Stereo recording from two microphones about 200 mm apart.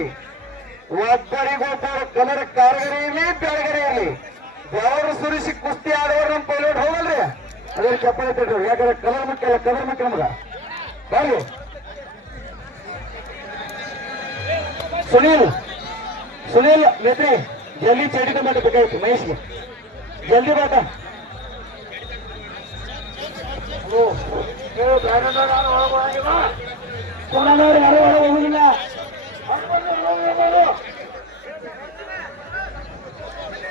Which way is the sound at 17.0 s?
35° right (ahead or behind).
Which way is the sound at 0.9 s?
20° right (ahead or behind).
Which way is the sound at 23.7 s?
35° right (ahead or behind).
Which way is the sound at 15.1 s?
20° right (ahead or behind).